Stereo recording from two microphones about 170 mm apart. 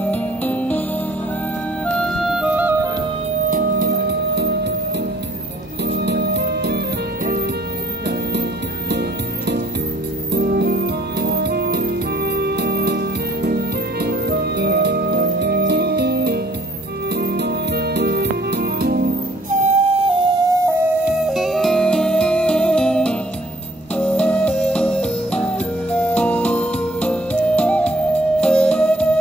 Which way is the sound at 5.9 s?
75° right (ahead or behind).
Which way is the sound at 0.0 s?
10° left (ahead or behind).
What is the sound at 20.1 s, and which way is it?
Music, 25° right (ahead or behind).